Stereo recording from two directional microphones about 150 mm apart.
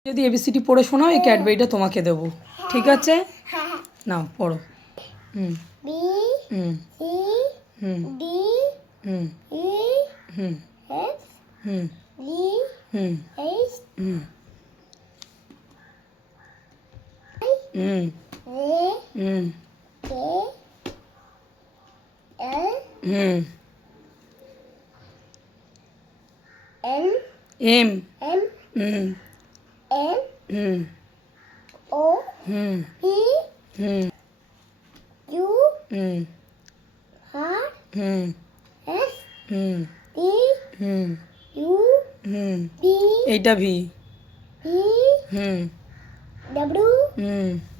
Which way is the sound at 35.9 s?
Centre (ahead or behind).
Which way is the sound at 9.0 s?
5° right (ahead or behind).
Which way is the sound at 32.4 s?
5° right (ahead or behind).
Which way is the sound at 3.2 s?
20° right (ahead or behind).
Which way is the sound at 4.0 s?
5° left (ahead or behind).